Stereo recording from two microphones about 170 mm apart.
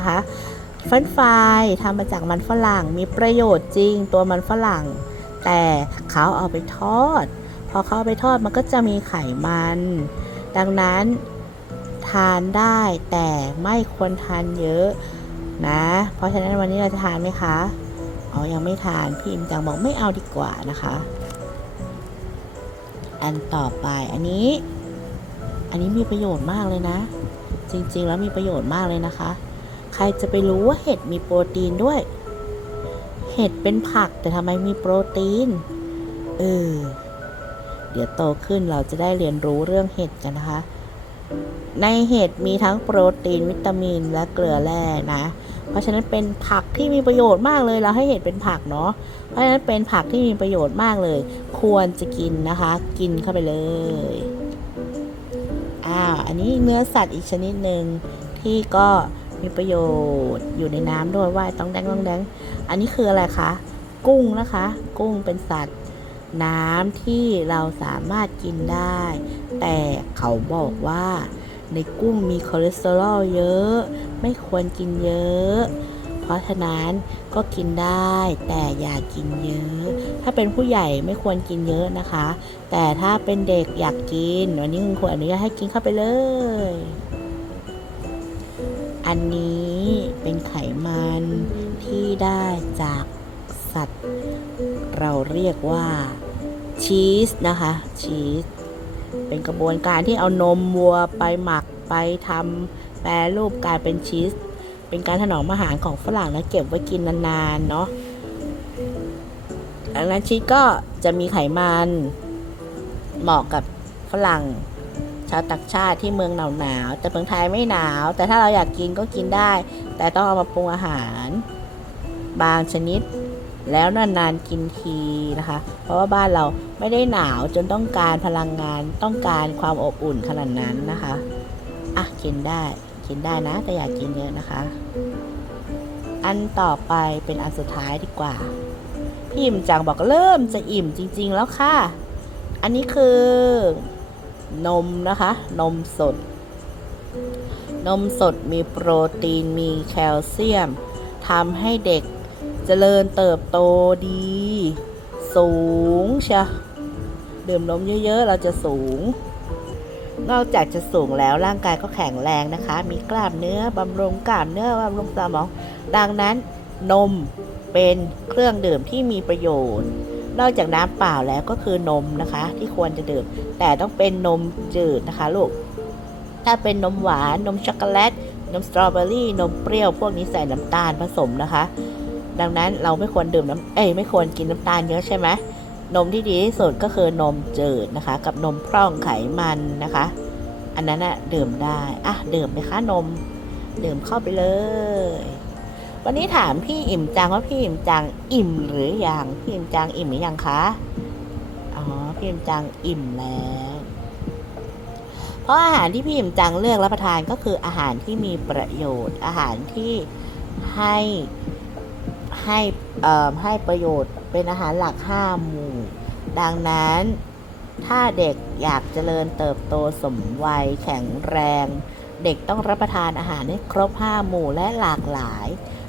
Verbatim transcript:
นะคะเฟรนช์ฟรายทำมาจากมันฝรั่งมีประโยชน์จริงตัวมันฝรั่งแต่เขาเอาไปทอดพอเขาเอาไปทอดมันก็จะมีไขมันดังนั้นทานได้แต่ไม่ควรทานเยอะนะเพราะฉะนั้นวันนี้เราจะทานไหมคะอ๋อยังไม่ทานพี่อิมจังบอกไม่เอาดีกว่านะคะอันต่อไปอันนี้อันนี้มีประโยชน์มากเลยนะจริงๆแล้วมีประโยชน์มากเลยนะคะใครจะไปรู้ว่าเห็ดมีโปรตีนด้วยเห็ดเป็นผักแต่ทำไมมีโปรตีนเออเดี๋ยวโตขึ้นเราจะได้เรียนรู้เรื่องเห็ดกันนะคะในเห็ดมีทั้งโปรตีนวิตามินและเกลือแร่นะเพราะฉะนั้นเป็นผักที่มีประโยชน์มากเลยเราให้เห็ดเป็นผักเนาะเพราะฉะนั้นเป็นผักที่มีประโยชน์มากเลยควรจะกินนะคะกินเข้าไปเลยอ้าวอันนี้เนื้อสัตว์อีกชนิดหนึ่งที่ก็มีประโยชน์อยู่ในน้ำด้วยว่ายต้องแดงต้องแดงอันนี้คืออะไรคะกุ้งนะคะกุ้งเป็นสัตว์น้ำที่เราสามารถกินได้แต่เขาบอกว่าในกุ้งมีคอเลสเตอรอลเยอะไม่ควรกินเยอะเพราะฉะนั้นก็กินได้แต่อย่ากินเยอะถ้าเป็นผู้ใหญ่ไม่ควรกินเยอะนะคะแต่ถ้าเป็นเด็กอยากกินวันนี้คุณครูอนุญาตให้กินเข้าไปเลยอันนี้เป็นไขมันที่ได้จากสัตว์เราเรียกว่าชีสนะคะชีสเป็นกระบวนการที่เอานมวัวไปหมักไปทำแปรรูปกลายเป็นชีสเป็นการถนอมอาหารของฝรั่งนะเก็บไว้กินนานๆเนาะดังนั้นชีสก็จะมีไขมันเหมาะกับฝรั่งชาวต่างชาติที่เมืองหนาวๆแต่เมืองไทยไม่หนาวแต่ถ้าเราอยากกินก็กินได้แต่ต้องเอามาปรุงอาหารบางชนิดแล้วนานๆกินทีนะคะเพราะว่าบ้านเราไม่ได้หนาวจนต้องการพลังงานต้องการความอบอุ่นขนาดนั้นนะคะอ่ะกินได้กินได้นะแต่อย่ากินเยอะนะคะอันต่อไปเป็นอันสุดท้ายดีกว่าพี่อิ่มจังบอกเริ่มจะอิ่มจริงๆแล้วค่ะอันนี้คือนมนะคะนมสดนมสดมีโปรตีนมีแคลเซียมทำให้เด็กเจริญเติบโตดีสูงเชียวดื่มนมเยอะๆเราจะสูงนอกจากจะสูงแล้วร่างกายก็แข็งแรงนะคะมีกล้ามเนื้อบำรุงกล้ามเนื้อบำรุงสมองดังนั้นนมเป็นเครื่องดื่มที่มีประโยชน์นอกจากน้ำเปล่าแล้วก็คือนมนะคะที่ควรจะดื่มแต่ต้องเป็นนมจืดนะคะลูกถ้าเป็นนมหวานนมช็อกโกแลตนมสตรอเบอรี่นมเปรี้ยวพวกนี้ใส่น้ำตาลผสมนะคะดังนั้นเราไม่ควรดื่มน้ำเอ้ยไม่ควรกินน้ำตาลเยอะใช่ไหมนมที่ดีที่สุดก็คือนมจืดนะคะกับนมพร่องไขมันนะคะอันนั้นน่ะดื่มได้อ่ะดื่มไหมคะนมดื่มเข้าไปเลยวันนี้ถามพี่อิ่มจังว่าพี่อิ่มจังอิ่มหรือยังพี่อิ่มจังอิ่มหรือยังคะอ๋อพี่อิ่มจังอิ่มแล้วเพราะอาหารที่พี่อิ่มจังเลือกรับประทานก็คืออาหารที่มีประโยชน์อาหารที่ให้ให้เอ่อให้ประโยชน์เป็นอาหารหลักห้าหมู่ดังนั้นถ้าเด็กอยากเจริญเติบโตสมวัยแข็งแรงเด็กต้องรับประทานอาหารให้ครบห้าหมู่และหลากหลาย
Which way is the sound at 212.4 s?
20° left (ahead or behind).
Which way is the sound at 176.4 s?
20° left (ahead or behind).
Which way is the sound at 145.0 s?
25° left (ahead or behind).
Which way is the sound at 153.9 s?
25° left (ahead or behind).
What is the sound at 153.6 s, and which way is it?
Speech, centre (ahead or behind).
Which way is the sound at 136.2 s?
30° left (ahead or behind).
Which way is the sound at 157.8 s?
30° left (ahead or behind).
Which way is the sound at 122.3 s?
20° left (ahead or behind).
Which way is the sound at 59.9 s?
10° left (ahead or behind).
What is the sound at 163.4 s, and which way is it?
Speech, 10° left (ahead or behind).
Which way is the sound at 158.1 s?
30° left (ahead or behind).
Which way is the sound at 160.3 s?
10° left (ahead or behind).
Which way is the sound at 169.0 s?
15° left (ahead or behind).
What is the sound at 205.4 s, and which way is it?
Speech, 20° left (ahead or behind).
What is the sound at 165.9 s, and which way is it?
A woman's voice, 20° left (ahead or behind).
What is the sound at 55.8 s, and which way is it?
A woman's voice, 40° left (ahead or behind).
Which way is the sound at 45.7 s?
30° left (ahead or behind).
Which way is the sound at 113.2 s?
25° left (ahead or behind).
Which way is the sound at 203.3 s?
25° left (ahead or behind).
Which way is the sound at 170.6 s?
15° left (ahead or behind).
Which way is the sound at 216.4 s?
20° left (ahead or behind).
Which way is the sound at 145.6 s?
5° left (ahead or behind).